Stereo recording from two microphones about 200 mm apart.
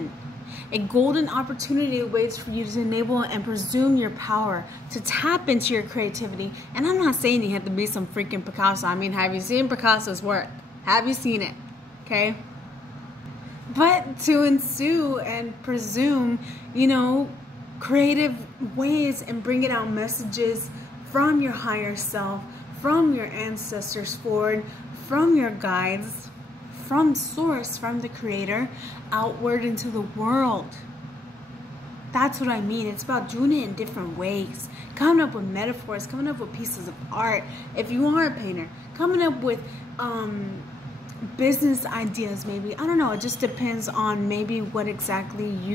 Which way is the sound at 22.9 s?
15° right (ahead or behind).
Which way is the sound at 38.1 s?
15° right (ahead or behind).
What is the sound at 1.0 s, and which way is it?
A woman's voice, 15° right (ahead or behind).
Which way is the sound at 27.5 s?
15° right (ahead or behind).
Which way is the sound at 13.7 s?
15° right (ahead or behind).